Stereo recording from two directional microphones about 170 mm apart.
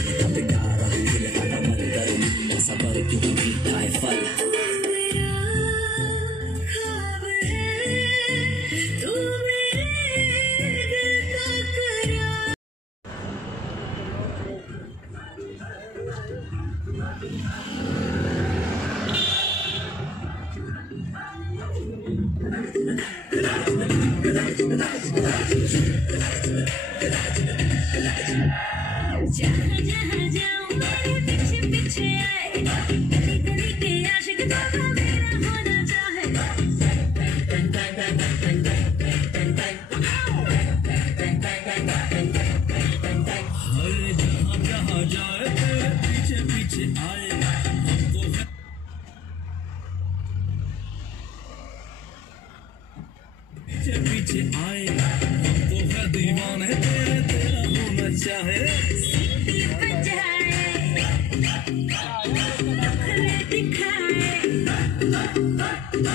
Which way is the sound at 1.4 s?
15° right (ahead or behind).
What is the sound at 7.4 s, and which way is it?
Music, centre (ahead or behind).